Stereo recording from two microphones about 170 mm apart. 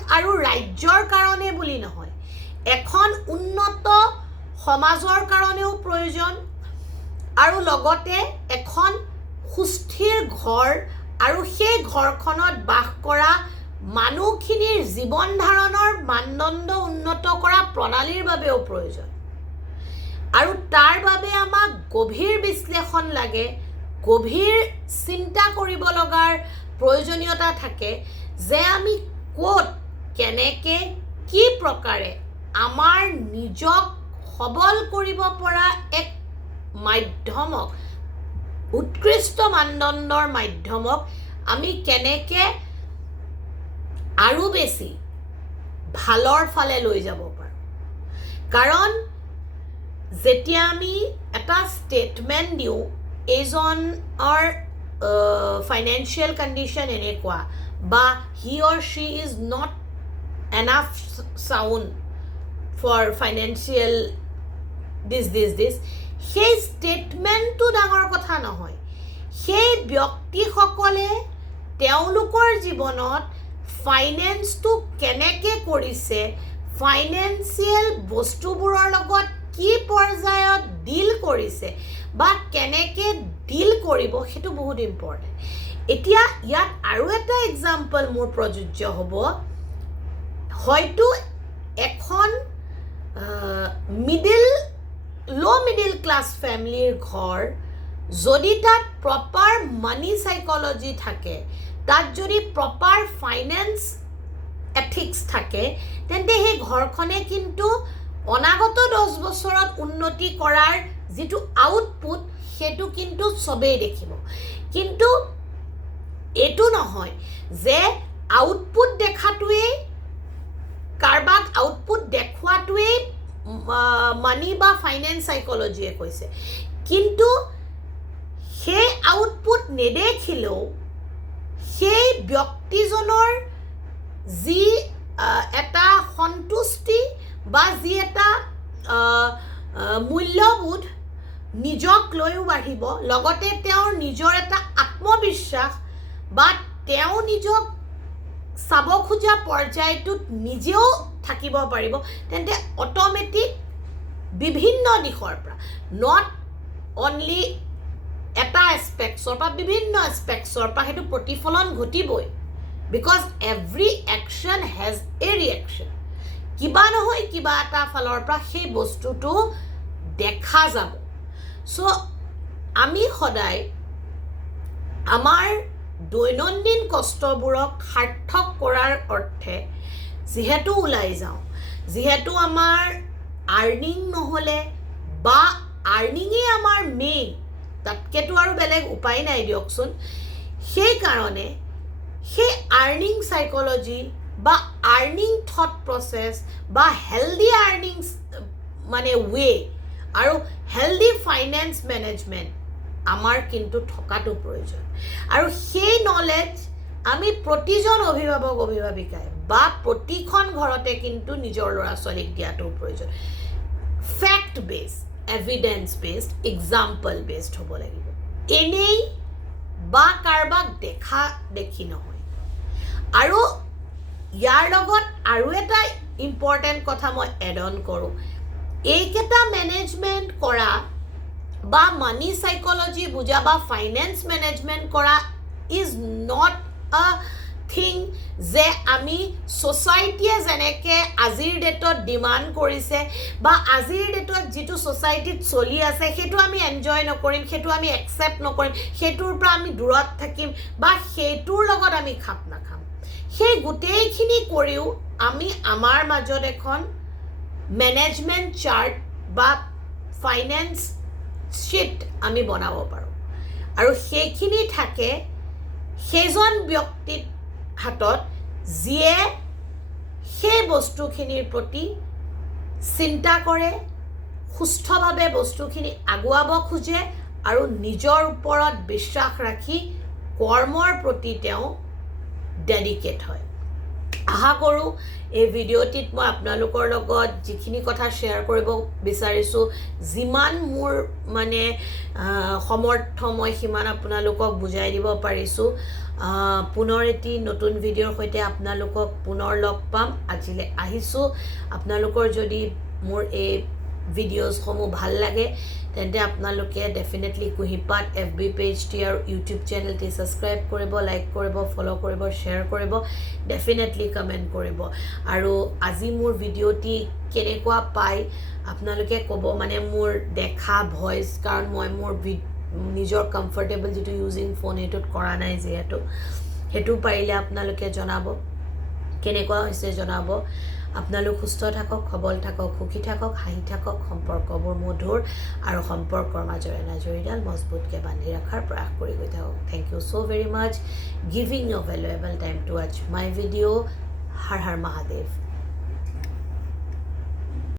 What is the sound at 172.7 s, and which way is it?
A woman's voice, 15° right (ahead or behind).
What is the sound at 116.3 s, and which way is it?
A woman's voice, 20° right (ahead or behind).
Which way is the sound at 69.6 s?
15° right (ahead or behind).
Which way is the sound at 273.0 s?
20° right (ahead or behind).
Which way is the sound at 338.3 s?
20° right (ahead or behind).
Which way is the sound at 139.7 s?
20° right (ahead or behind).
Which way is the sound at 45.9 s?
15° right (ahead or behind).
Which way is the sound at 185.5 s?
20° right (ahead or behind).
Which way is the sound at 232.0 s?
20° right (ahead or behind).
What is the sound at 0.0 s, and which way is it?
A woman's voice, 20° right (ahead or behind).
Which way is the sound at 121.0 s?
20° right (ahead or behind).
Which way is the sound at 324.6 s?
20° right (ahead or behind).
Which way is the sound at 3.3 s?
20° right (ahead or behind).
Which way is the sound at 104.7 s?
20° right (ahead or behind).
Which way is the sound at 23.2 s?
20° right (ahead or behind).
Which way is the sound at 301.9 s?
20° right (ahead or behind).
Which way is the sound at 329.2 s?
20° right (ahead or behind).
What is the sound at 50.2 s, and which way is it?
A woman's voice, 20° right (ahead or behind).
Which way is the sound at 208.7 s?
20° right (ahead or behind).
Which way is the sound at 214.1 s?
20° right (ahead or behind).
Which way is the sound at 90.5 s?
20° right (ahead or behind).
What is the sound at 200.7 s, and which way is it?
A woman's voice, 20° right (ahead or behind).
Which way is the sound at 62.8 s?
20° right (ahead or behind).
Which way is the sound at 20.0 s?
20° right (ahead or behind).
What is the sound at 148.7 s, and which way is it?
A woman's voice, 20° right (ahead or behind).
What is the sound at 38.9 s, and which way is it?
A woman's voice, 20° right (ahead or behind).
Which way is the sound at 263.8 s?
20° right (ahead or behind).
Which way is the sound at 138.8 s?
20° right (ahead or behind).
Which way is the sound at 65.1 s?
20° right (ahead or behind).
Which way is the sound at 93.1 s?
20° right (ahead or behind).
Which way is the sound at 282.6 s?
20° right (ahead or behind).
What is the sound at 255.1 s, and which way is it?
A woman's voice, 20° right (ahead or behind).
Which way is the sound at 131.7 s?
20° right (ahead or behind).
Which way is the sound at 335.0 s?
20° right (ahead or behind).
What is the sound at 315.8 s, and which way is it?
A woman's voice, 20° right (ahead or behind).